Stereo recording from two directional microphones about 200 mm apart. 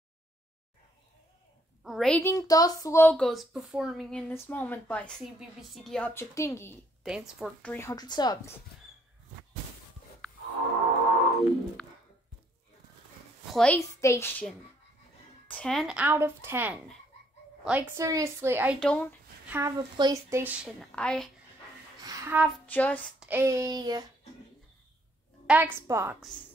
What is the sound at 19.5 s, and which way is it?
A woman's voice, 15° right (ahead or behind).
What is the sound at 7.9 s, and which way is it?
A woman's voice, 20° left (ahead or behind).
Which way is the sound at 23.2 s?
10° right (ahead or behind).